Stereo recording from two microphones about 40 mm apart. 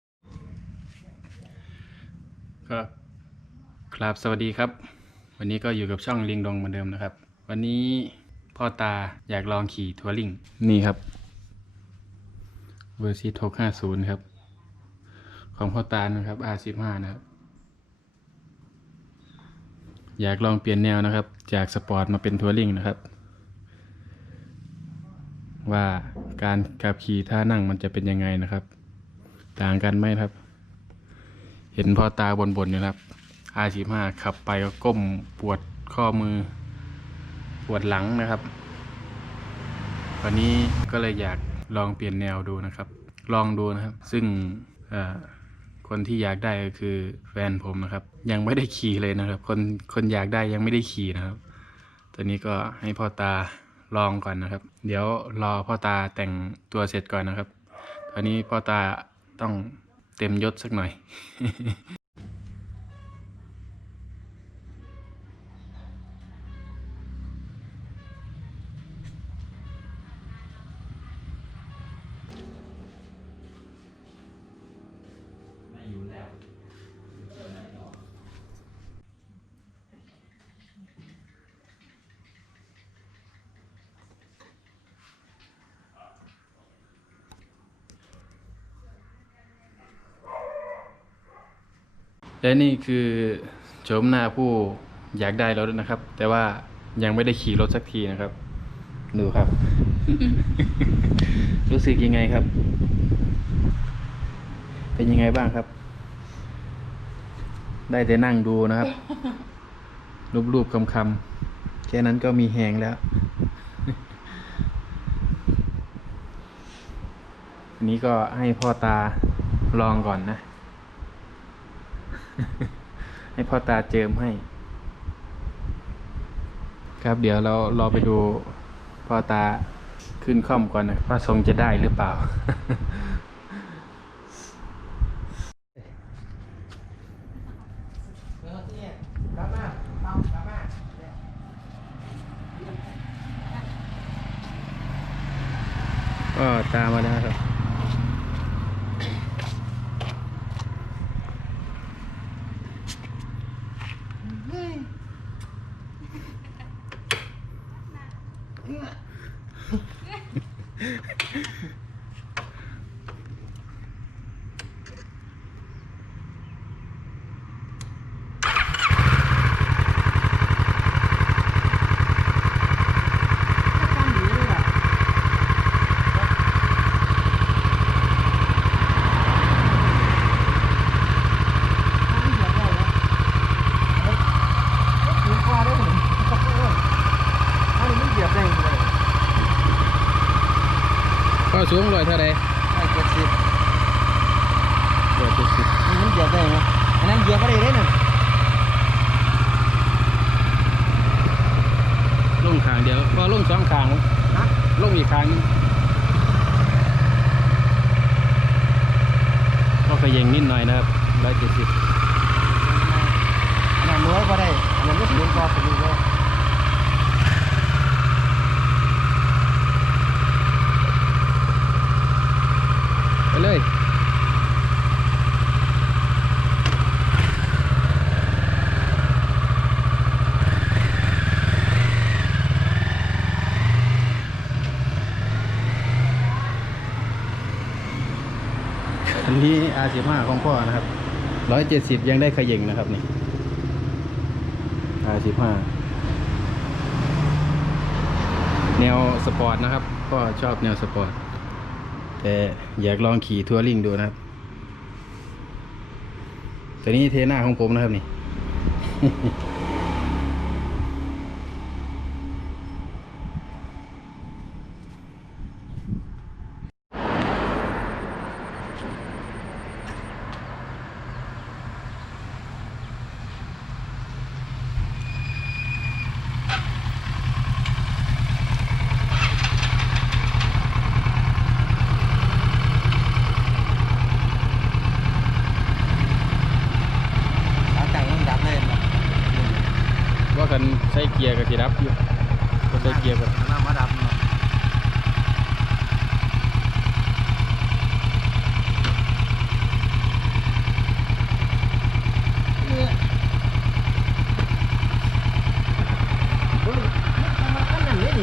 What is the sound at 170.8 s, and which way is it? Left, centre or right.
Vehicle, right.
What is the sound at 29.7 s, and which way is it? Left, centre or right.
Speech, right.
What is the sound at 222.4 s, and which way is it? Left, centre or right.
Vehicle, right.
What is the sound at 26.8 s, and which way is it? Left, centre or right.
Speech, right.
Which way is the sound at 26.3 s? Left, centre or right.
Right.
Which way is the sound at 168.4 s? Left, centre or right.
Right.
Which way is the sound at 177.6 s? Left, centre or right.
Centre.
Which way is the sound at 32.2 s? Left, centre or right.
Centre.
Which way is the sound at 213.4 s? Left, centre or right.
Right.